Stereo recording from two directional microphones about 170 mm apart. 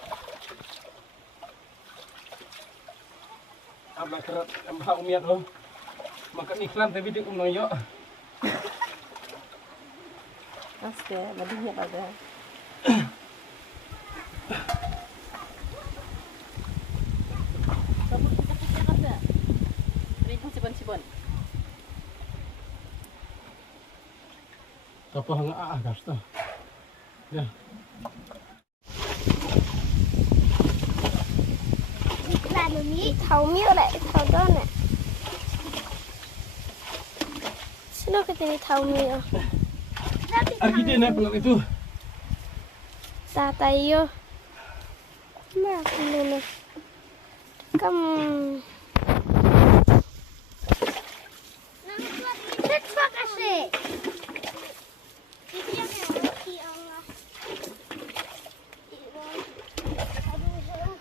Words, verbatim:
Abang kerap tambah umiat loh. Makan iklan tapi dia umnoyo. Pasti, lebihnya ada. Kamu kita kita ada. Ringkung sibon-sibon. Apa hang ah gas tu. Ya. Iklan ni thau mi lại thau đó nè. Sino kita ni thau mi oh. Arkide na pala itu. Tatayo. Na kuno. Kam. Nang tuat set pakase. Dia ni Allah.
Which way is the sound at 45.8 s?
40° right (ahead or behind).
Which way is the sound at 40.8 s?
10° left (ahead or behind).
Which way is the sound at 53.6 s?
5° left (ahead or behind).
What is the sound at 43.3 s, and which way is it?
Speech, 15° right (ahead or behind).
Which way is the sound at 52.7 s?
10° right (ahead or behind).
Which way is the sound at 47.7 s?
15° right (ahead or behind).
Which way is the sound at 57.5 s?
5° left (ahead or behind).